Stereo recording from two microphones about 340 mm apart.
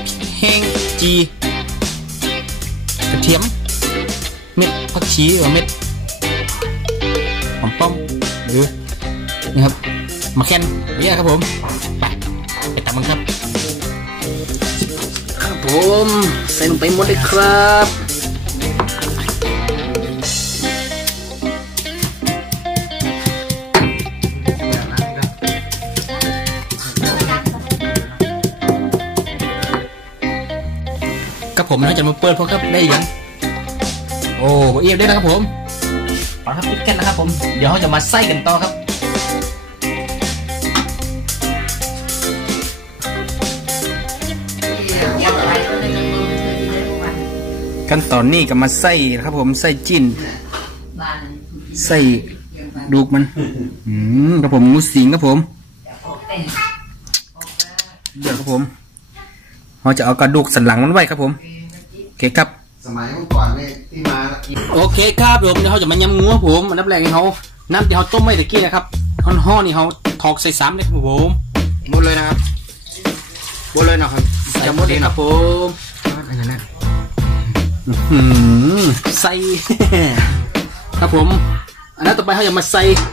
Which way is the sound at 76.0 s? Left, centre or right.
Centre.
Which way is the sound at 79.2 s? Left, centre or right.
Centre.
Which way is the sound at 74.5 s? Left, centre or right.
Centre.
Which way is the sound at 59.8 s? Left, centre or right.
Centre.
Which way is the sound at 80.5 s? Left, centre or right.
Centre.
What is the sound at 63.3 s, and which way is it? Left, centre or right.
Music, centre.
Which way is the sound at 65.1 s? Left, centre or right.
Centre.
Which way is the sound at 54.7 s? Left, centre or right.
Centre.